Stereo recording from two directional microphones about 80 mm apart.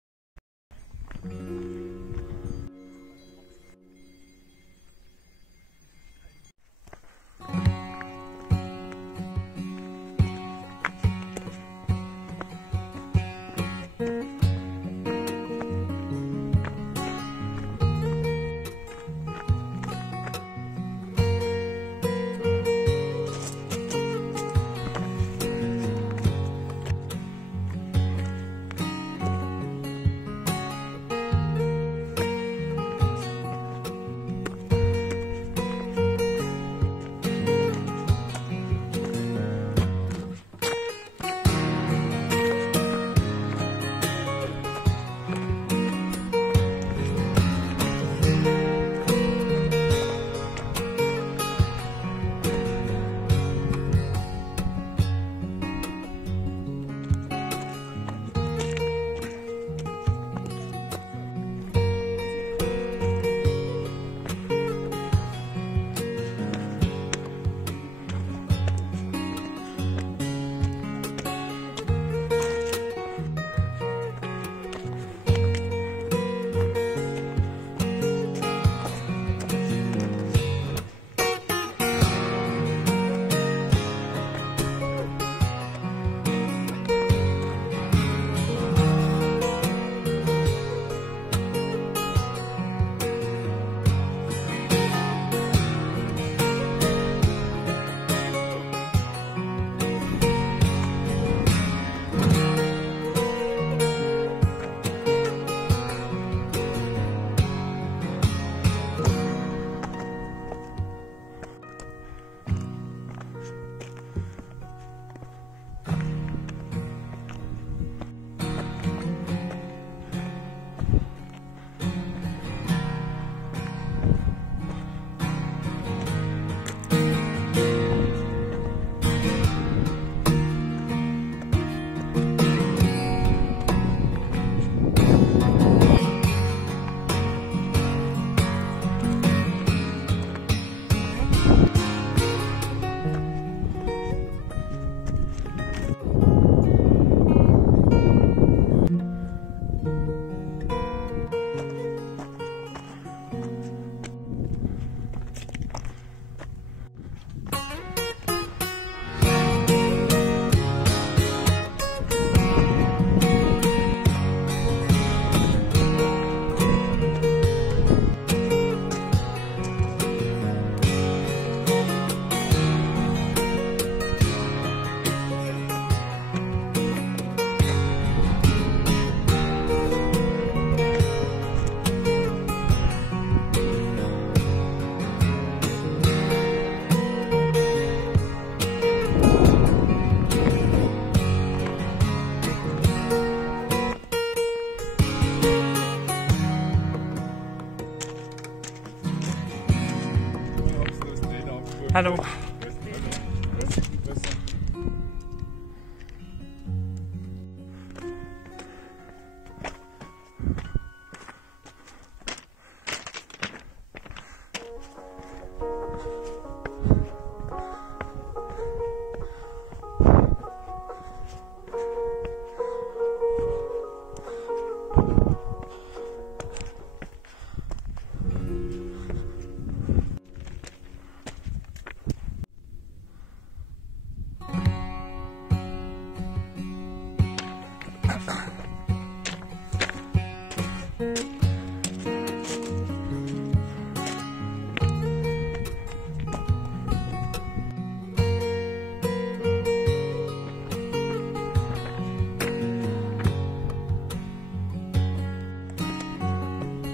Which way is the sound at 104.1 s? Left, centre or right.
Right.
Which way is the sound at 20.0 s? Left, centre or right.
Right.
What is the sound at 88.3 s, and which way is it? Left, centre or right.
Music, right.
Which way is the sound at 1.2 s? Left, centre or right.
Centre.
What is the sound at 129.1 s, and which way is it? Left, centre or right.
Music, right.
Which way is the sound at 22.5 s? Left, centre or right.
Centre.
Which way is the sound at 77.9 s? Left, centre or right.
Right.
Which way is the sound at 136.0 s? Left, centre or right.
Right.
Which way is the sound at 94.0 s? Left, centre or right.
Right.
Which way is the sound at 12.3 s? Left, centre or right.
Right.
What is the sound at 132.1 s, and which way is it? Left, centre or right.
Music, right.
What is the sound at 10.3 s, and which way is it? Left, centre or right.
Music, right.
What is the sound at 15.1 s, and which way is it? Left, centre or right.
Music, right.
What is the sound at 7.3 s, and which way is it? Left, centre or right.
Music, right.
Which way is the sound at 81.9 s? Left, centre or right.
Right.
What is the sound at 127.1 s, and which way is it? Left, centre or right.
Music, right.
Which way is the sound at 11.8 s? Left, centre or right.
Right.